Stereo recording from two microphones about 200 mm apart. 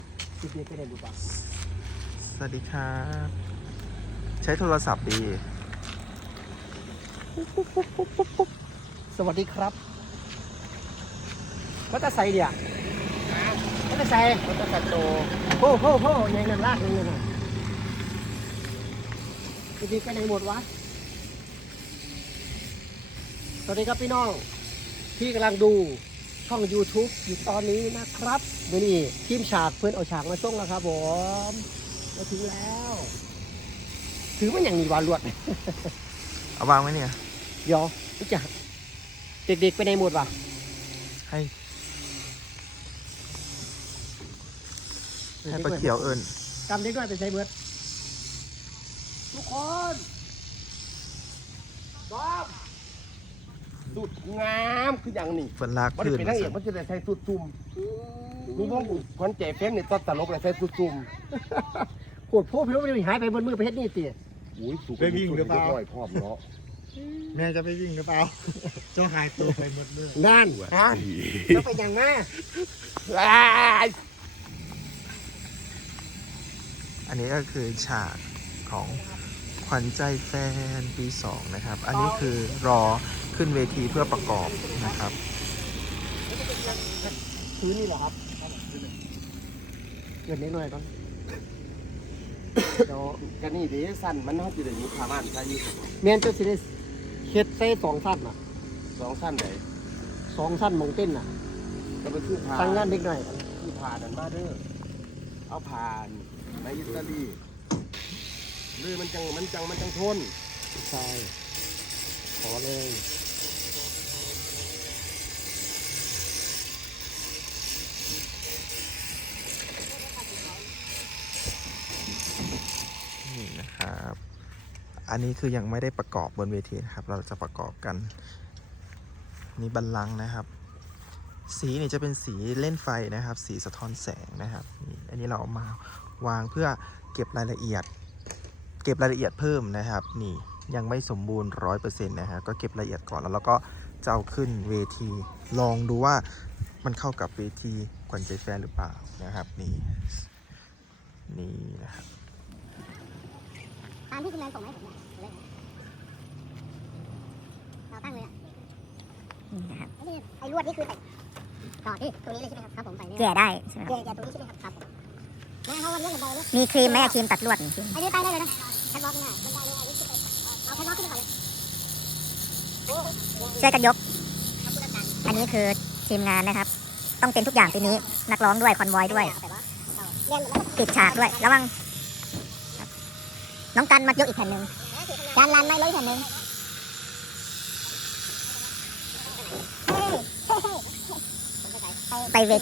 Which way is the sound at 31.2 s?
30° right (ahead or behind).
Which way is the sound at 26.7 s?
55° right (ahead or behind).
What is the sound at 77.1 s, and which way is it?
Speech, 10° right (ahead or behind).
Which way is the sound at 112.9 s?
55° right (ahead or behind).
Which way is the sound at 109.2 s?
Centre (ahead or behind).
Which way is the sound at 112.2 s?
55° right (ahead or behind).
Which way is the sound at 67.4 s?
45° left (ahead or behind).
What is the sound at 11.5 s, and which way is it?
Vehicle, 45° right (ahead or behind).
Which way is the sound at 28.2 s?
5° right (ahead or behind).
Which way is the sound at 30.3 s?
20° right (ahead or behind).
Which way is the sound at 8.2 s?
5° right (ahead or behind).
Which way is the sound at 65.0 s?
40° left (ahead or behind).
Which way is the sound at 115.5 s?
55° right (ahead or behind).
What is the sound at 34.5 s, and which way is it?
Speech, 10° right (ahead or behind).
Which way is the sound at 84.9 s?
Centre (ahead or behind).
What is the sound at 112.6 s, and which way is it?
Speech, 55° right (ahead or behind).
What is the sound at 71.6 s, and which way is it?
Speech, 50° right (ahead or behind).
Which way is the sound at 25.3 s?
5° right (ahead or behind).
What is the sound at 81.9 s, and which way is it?
Speech, centre (ahead or behind).